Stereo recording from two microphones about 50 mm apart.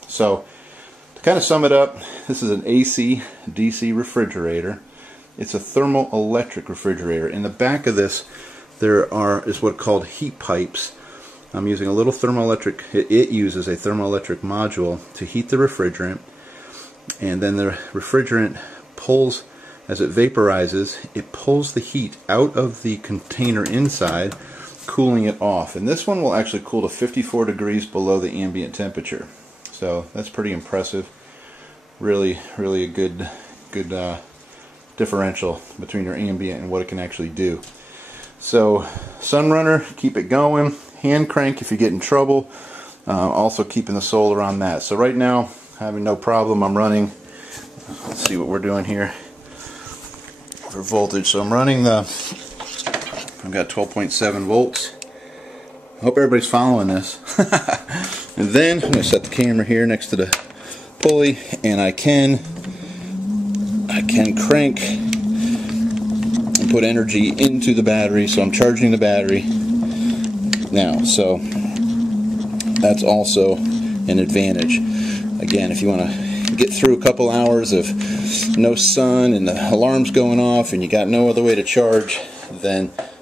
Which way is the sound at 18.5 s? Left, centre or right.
Right.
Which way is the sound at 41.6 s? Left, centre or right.
Right.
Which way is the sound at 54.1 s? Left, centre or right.
Centre.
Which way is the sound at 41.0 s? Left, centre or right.
Right.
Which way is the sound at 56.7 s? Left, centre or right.
Right.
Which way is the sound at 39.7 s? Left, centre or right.
Right.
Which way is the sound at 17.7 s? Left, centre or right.
Right.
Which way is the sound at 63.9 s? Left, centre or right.
Centre.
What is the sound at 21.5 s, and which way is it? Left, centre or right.
Speech, right.